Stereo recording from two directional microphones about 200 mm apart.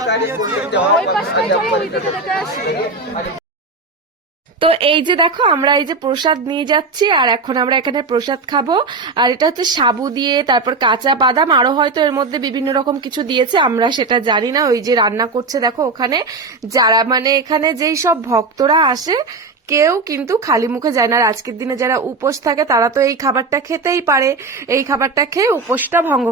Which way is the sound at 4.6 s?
25° right (ahead or behind).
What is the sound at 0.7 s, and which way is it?
Speech, 60° left (ahead or behind).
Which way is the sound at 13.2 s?
25° right (ahead or behind).